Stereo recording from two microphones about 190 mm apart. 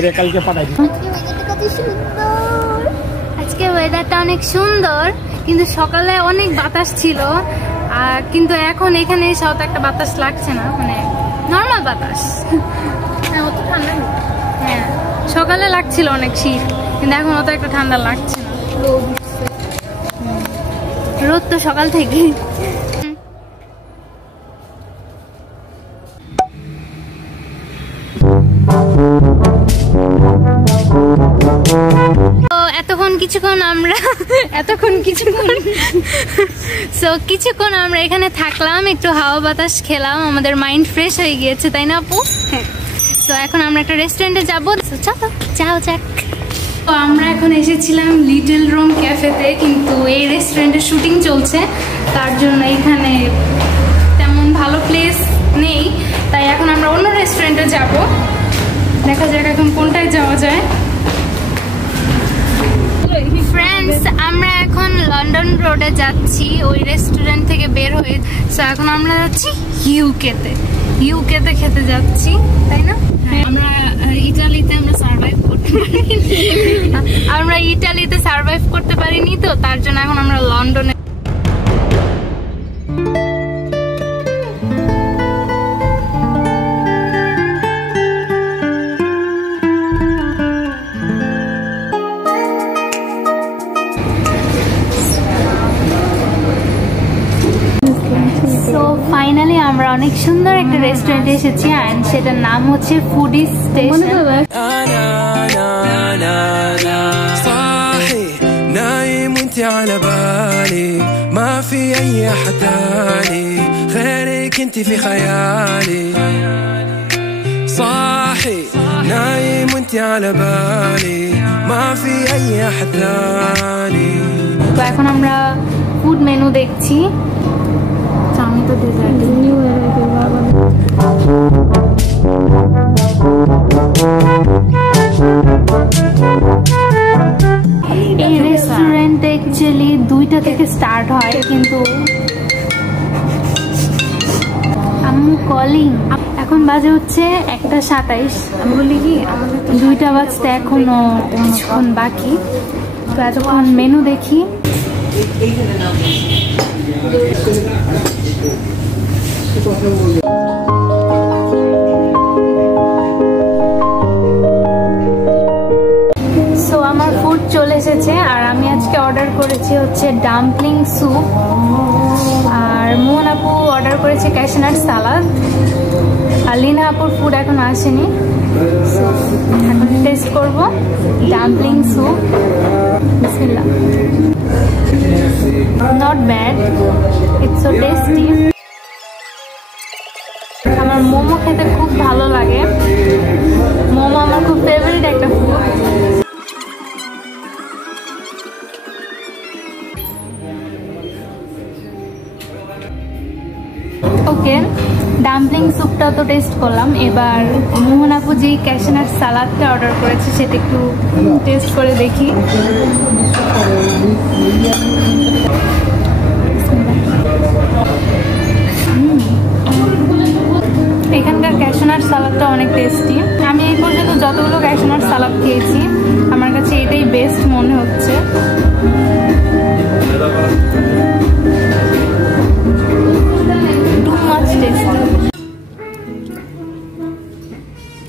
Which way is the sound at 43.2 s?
Centre (ahead or behind).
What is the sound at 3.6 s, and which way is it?
A woman's voice, 10° right (ahead or behind).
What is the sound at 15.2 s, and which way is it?
A woman's voice, centre (ahead or behind).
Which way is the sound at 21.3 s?
10° right (ahead or behind).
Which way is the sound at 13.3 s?
15° left (ahead or behind).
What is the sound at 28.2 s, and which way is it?
Brass instrument, centre (ahead or behind).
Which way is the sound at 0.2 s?
35° left (ahead or behind).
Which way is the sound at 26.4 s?
Centre (ahead or behind).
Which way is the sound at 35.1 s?
Centre (ahead or behind).